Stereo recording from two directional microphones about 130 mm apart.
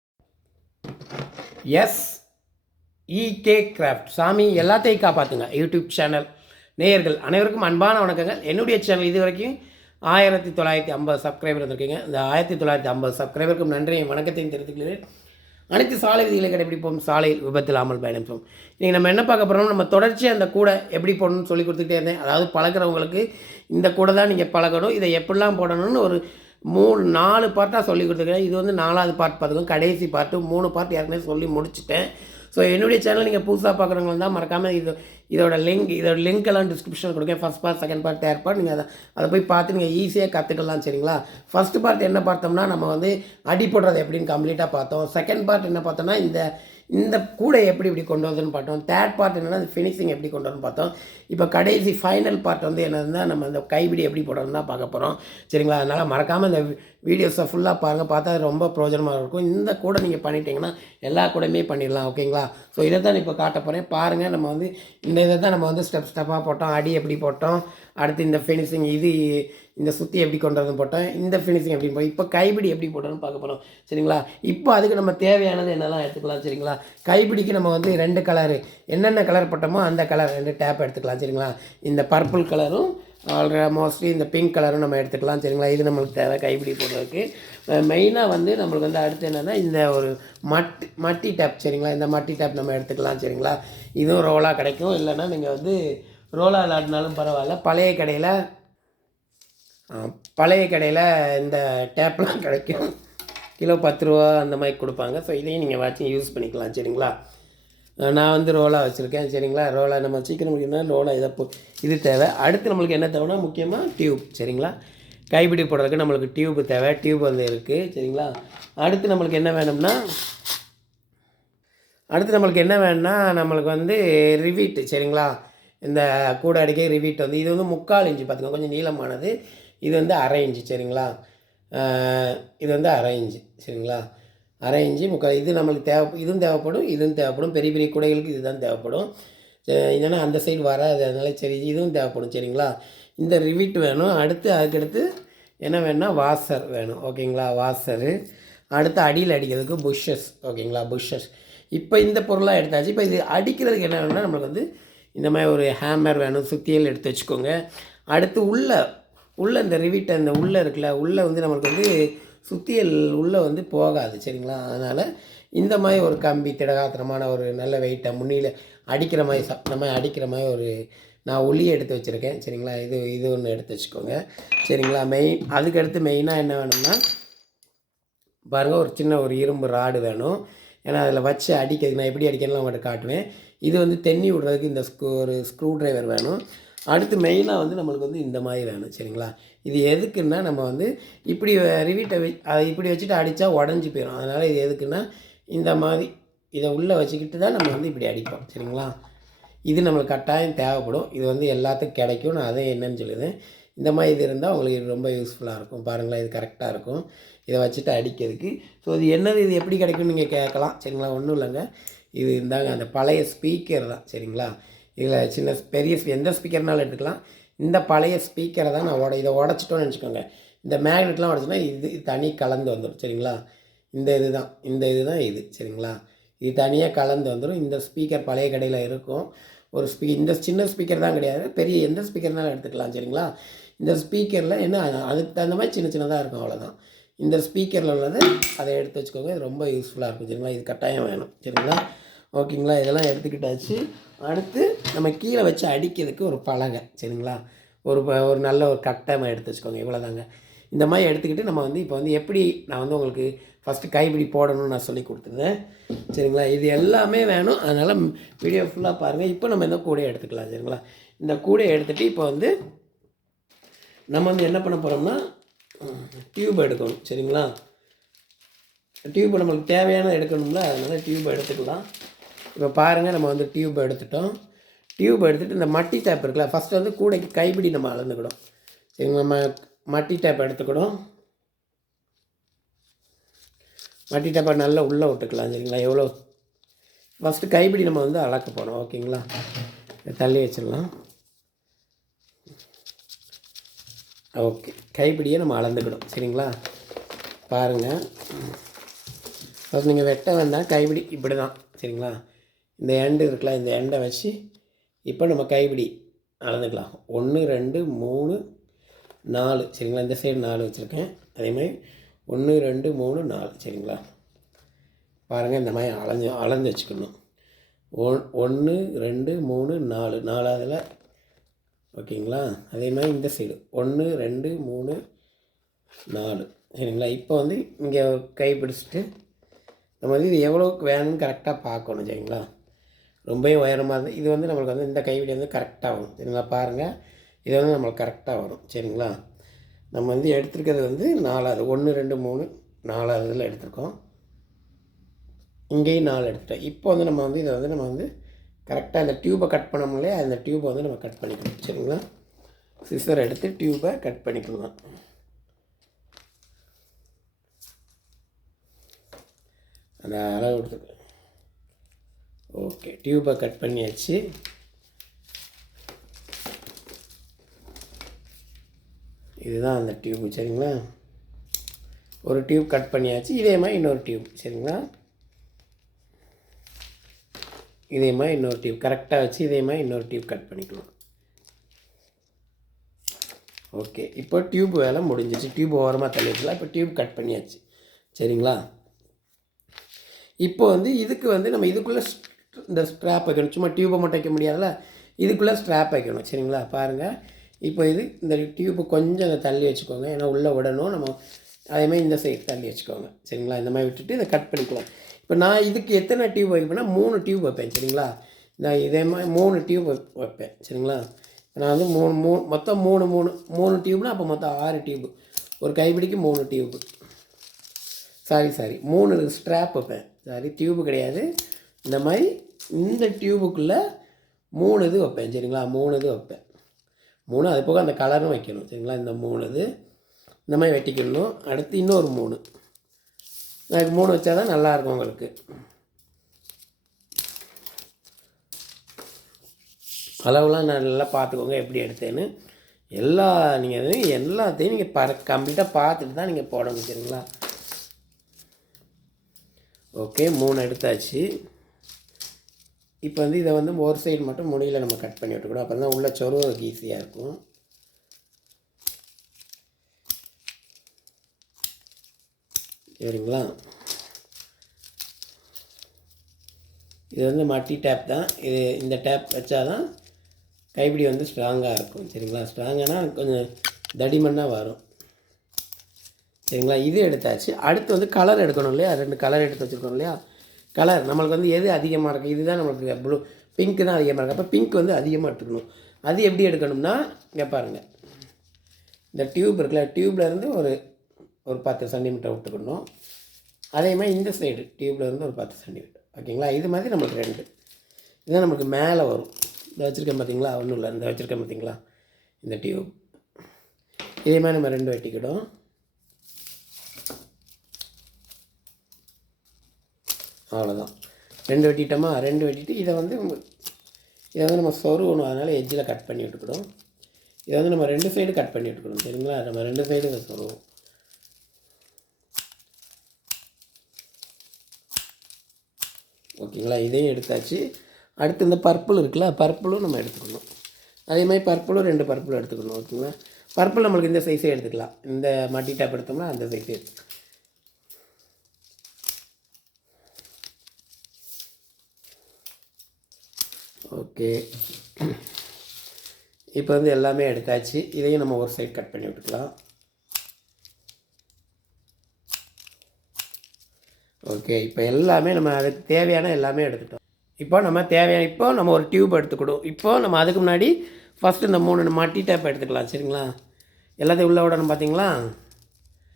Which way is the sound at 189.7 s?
50° right (ahead or behind).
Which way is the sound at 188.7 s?
25° right (ahead or behind).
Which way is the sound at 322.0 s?
45° right (ahead or behind).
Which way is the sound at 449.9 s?
15° right (ahead or behind).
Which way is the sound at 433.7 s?
25° right (ahead or behind).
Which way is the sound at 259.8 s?
15° right (ahead or behind).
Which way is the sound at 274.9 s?
15° right (ahead or behind).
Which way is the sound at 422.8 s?
65° right (ahead or behind).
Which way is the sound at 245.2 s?
30° right (ahead or behind).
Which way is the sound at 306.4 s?
35° right (ahead or behind).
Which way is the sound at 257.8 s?
75° right (ahead or behind).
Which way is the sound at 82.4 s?
Centre (ahead or behind).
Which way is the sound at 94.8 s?
5° left (ahead or behind).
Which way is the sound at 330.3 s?
25° right (ahead or behind).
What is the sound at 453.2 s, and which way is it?
Speech, 20° right (ahead or behind).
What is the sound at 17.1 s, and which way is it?
Speech, centre (ahead or behind).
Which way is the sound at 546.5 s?
25° right (ahead or behind).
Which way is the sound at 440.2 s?
30° right (ahead or behind).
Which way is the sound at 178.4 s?
20° right (ahead or behind).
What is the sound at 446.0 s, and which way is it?
Speech, 10° right (ahead or behind).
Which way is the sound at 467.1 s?
45° right (ahead or behind).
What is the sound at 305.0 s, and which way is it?
Speech, 50° right (ahead or behind).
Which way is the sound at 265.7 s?
40° right (ahead or behind).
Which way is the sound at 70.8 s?
30° right (ahead or behind).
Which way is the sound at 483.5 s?
35° right (ahead or behind).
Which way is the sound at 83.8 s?
25° right (ahead or behind).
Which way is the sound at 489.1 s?
15° right (ahead or behind).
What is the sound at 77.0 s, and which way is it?
Speech, 30° right (ahead or behind).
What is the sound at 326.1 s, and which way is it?
Speech, 45° right (ahead or behind).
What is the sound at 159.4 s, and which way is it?
Speech, 10° right (ahead or behind).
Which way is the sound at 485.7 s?
35° right (ahead or behind).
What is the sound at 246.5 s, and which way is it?
Speech, 35° right (ahead or behind).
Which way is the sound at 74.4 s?
25° right (ahead or behind).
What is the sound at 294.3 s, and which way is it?
Speech, 25° right (ahead or behind).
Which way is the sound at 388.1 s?
40° right (ahead or behind).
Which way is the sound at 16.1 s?
40° right (ahead or behind).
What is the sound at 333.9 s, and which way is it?
Speech, 25° right (ahead or behind).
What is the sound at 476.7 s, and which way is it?
Speech, 50° right (ahead or behind).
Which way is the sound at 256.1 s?
85° right.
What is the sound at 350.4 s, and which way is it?
Speech, 40° right (ahead or behind).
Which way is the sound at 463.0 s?
40° right (ahead or behind).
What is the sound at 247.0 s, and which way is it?
Speech, 20° right (ahead or behind).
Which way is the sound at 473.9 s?
40° right (ahead or behind).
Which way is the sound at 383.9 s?
25° right (ahead or behind).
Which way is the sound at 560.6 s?
Centre (ahead or behind).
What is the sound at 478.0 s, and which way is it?
Speech, 45° right (ahead or behind).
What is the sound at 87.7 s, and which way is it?
Speech, 15° left (ahead or behind).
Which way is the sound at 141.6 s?
30° right (ahead or behind).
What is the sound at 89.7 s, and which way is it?
Speech, 20° right (ahead or behind).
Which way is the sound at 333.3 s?
50° right (ahead or behind).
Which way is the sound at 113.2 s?
70° right (ahead or behind).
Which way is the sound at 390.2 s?
40° right (ahead or behind).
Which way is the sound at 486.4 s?
15° right (ahead or behind).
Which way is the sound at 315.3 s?
25° right (ahead or behind).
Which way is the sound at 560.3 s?
15° left (ahead or behind).